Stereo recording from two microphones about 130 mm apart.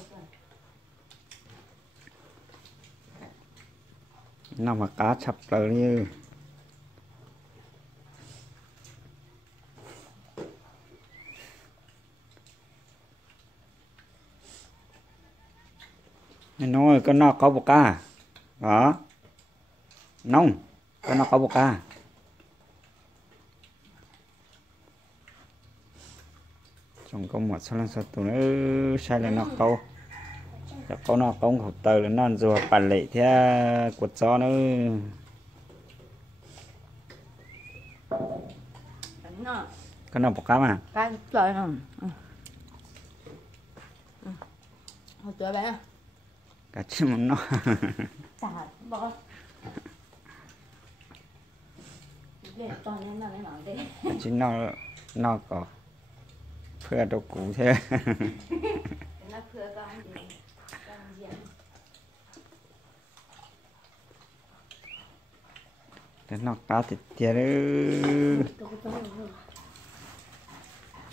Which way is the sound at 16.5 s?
Centre (ahead or behind).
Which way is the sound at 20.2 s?
Centre (ahead or behind).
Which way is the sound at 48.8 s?
5° right (ahead or behind).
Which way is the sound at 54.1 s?
Centre (ahead or behind).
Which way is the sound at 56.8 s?
5° right (ahead or behind).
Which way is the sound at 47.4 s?
5° right (ahead or behind).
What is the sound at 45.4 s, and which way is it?
Speech, 40° left (ahead or behind).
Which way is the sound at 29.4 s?
15° right (ahead or behind).